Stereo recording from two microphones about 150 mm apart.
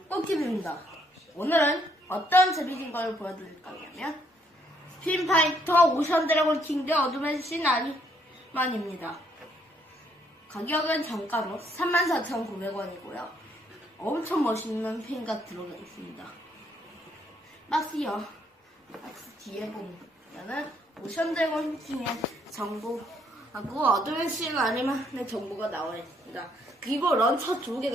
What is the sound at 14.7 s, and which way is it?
A woman's voice, 10° left (ahead or behind).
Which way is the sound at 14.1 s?
15° left (ahead or behind).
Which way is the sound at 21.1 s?
Centre (ahead or behind).